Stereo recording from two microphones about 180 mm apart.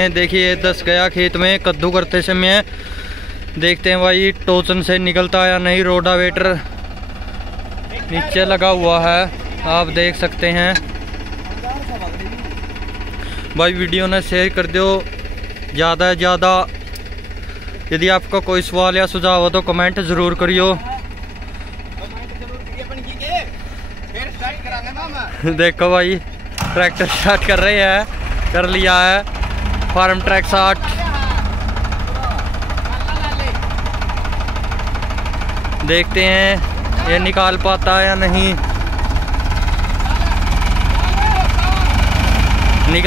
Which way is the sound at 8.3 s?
5° right (ahead or behind).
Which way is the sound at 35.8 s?
10° right (ahead or behind).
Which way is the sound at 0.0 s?
Centre (ahead or behind).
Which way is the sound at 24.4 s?
15° right (ahead or behind).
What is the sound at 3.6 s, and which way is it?
Speech, 5° right (ahead or behind).